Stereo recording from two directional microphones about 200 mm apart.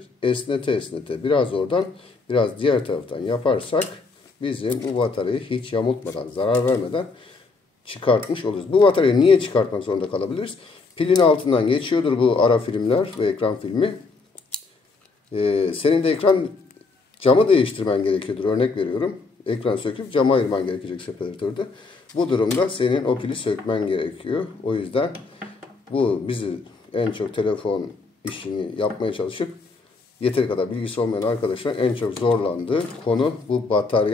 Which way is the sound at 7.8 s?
25° left (ahead or behind).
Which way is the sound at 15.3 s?
30° left (ahead or behind).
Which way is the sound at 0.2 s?
25° left (ahead or behind).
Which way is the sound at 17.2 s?
30° left (ahead or behind).